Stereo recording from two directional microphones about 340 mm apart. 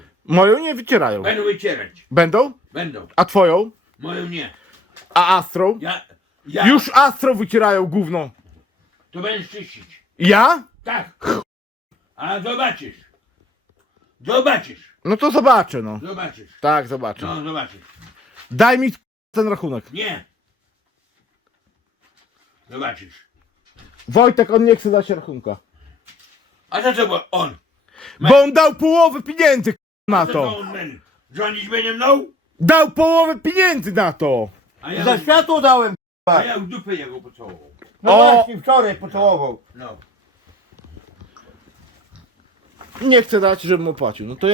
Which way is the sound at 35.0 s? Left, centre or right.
Centre.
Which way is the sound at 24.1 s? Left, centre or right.
Centre.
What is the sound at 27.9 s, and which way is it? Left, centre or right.
Speech, centre.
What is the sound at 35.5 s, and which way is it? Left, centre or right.
Speech, centre.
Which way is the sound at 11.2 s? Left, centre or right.
Centre.